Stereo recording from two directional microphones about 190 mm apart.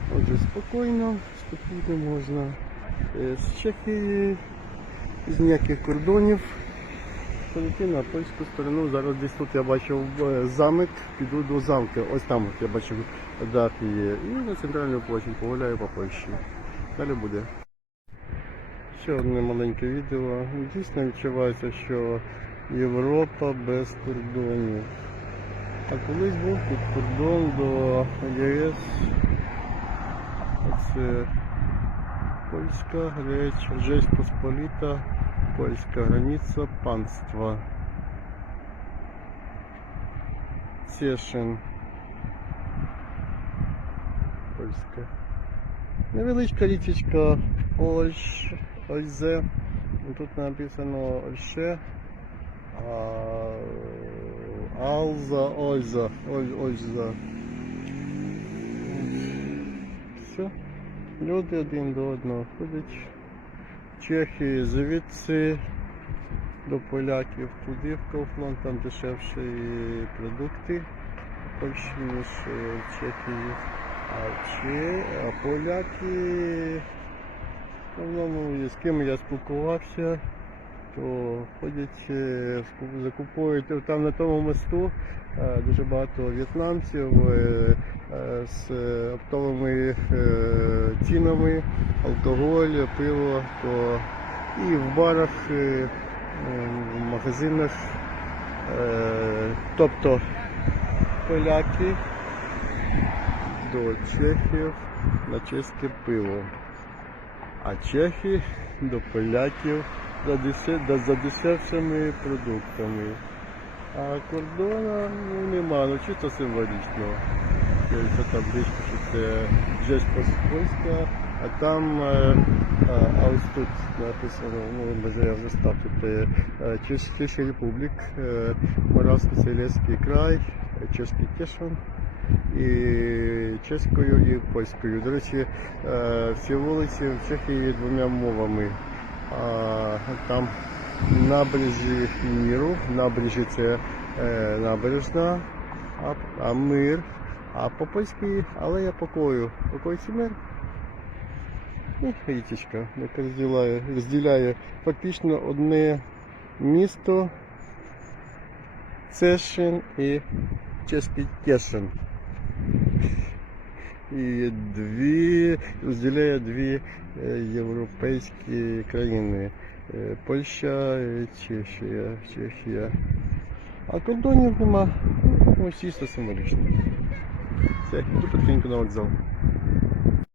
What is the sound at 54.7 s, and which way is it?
Speech, 15° right (ahead or behind).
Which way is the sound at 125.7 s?
15° right (ahead or behind).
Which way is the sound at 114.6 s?
10° right (ahead or behind).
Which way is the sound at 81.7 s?
15° right (ahead or behind).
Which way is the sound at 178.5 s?
5° right (ahead or behind).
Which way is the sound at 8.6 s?
Centre (ahead or behind).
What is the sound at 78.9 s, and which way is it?
Speech, 5° right (ahead or behind).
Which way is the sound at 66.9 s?
10° right (ahead or behind).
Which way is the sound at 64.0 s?
10° right (ahead or behind).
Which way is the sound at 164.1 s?
10° right (ahead or behind).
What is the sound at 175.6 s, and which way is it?
Speech, 5° right (ahead or behind).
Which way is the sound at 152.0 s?
10° right (ahead or behind).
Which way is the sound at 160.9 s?
20° right (ahead or behind).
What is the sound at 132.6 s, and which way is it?
Speech, 15° right (ahead or behind).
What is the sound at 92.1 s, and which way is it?
Speech, 25° right (ahead or behind).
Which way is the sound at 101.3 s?
10° right (ahead or behind).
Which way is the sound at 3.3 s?
10° right (ahead or behind).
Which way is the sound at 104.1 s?
20° right (ahead or behind).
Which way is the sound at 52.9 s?
15° right (ahead or behind).